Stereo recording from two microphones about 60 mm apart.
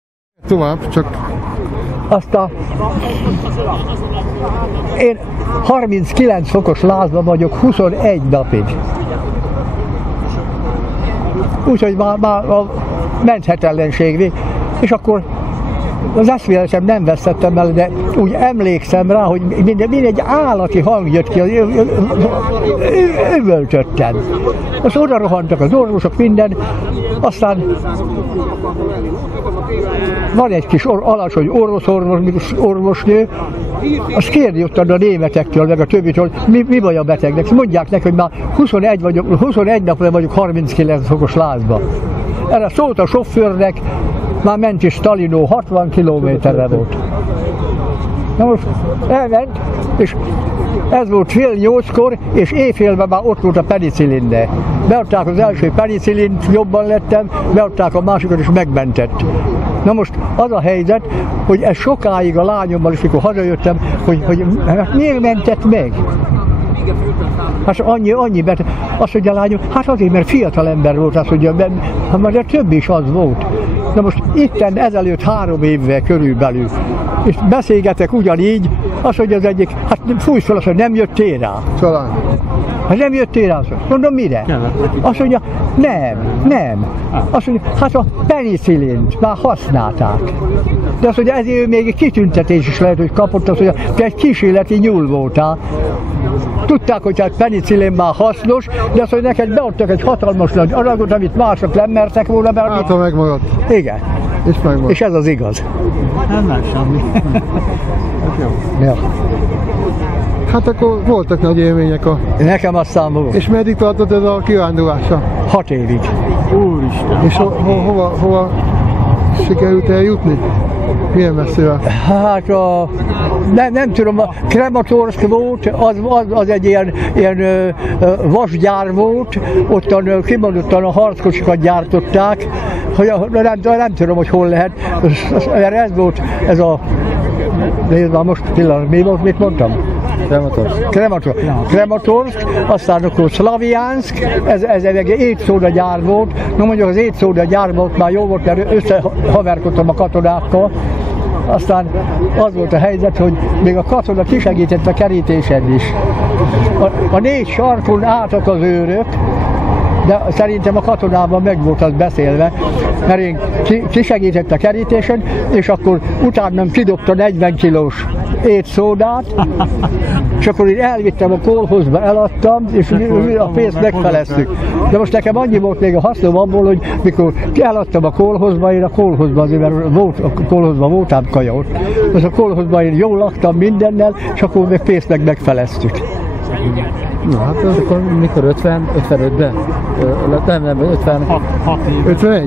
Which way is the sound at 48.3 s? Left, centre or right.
Centre.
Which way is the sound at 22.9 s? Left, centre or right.
Centre.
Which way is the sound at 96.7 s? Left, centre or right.
Centre.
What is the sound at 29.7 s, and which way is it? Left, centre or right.
A man's voice, right.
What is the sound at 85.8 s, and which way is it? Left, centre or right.
Speech, centre.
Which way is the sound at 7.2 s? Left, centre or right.
Left.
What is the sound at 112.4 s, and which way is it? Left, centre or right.
A man's voice, centre.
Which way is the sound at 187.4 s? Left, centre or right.
Right.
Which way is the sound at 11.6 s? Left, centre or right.
Centre.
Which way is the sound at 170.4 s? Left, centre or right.
Centre.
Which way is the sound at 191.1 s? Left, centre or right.
Left.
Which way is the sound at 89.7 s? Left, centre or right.
Centre.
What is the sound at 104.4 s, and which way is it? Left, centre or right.
Speech, right.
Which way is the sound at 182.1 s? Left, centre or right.
Centre.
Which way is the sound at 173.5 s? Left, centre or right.
Centre.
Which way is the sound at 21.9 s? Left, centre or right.
Right.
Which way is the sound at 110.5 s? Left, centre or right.
Right.